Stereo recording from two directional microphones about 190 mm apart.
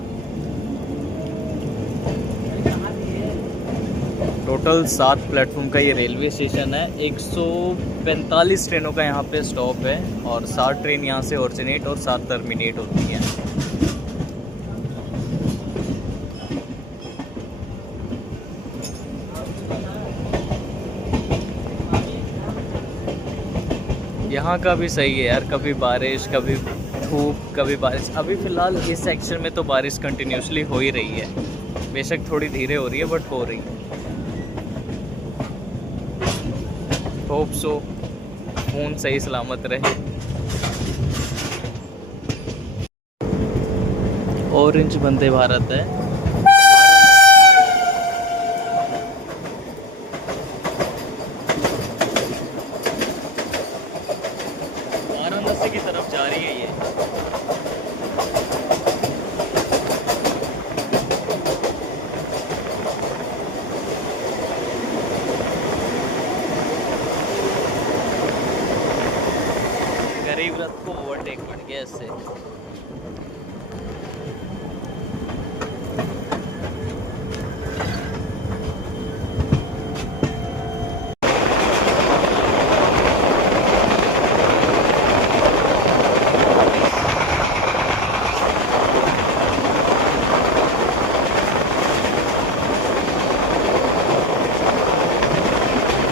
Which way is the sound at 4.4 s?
15° left (ahead or behind).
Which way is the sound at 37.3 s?
5° right (ahead or behind).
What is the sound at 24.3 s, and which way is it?
Speech, centre (ahead or behind).